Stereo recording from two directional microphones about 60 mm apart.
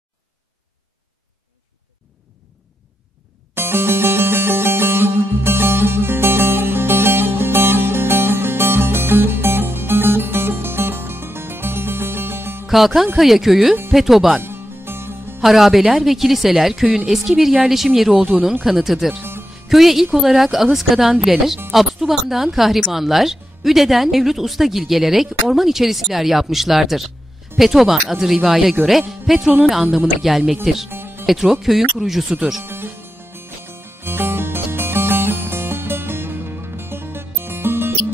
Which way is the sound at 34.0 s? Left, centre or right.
Right.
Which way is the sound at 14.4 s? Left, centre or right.
Right.